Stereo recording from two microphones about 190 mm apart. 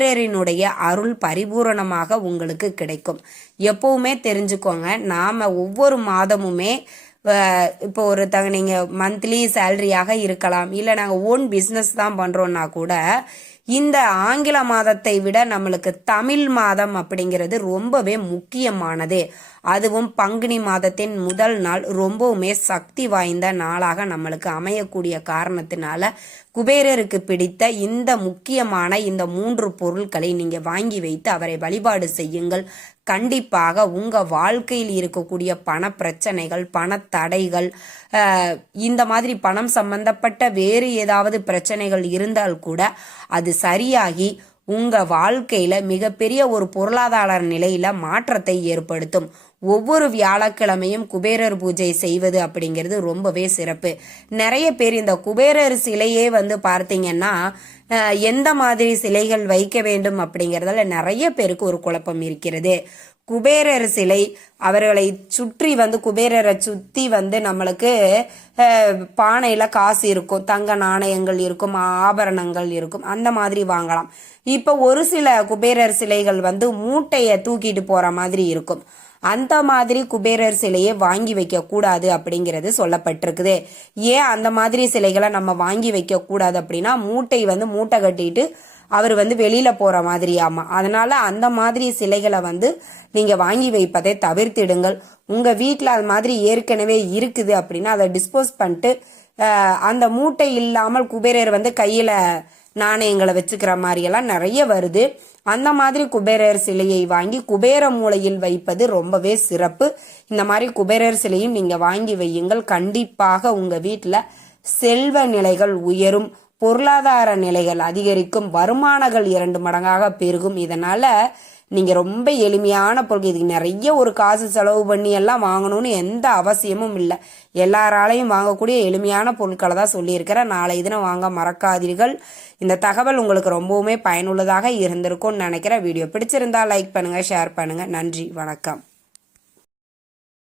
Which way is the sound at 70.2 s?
5° left (ahead or behind).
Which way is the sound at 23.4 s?
Centre (ahead or behind).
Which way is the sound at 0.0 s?
Centre (ahead or behind).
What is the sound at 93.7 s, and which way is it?
A woman's voice, 15° left (ahead or behind).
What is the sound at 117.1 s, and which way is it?
A woman's voice, 10° left (ahead or behind).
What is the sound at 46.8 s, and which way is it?
A woman's voice, centre (ahead or behind).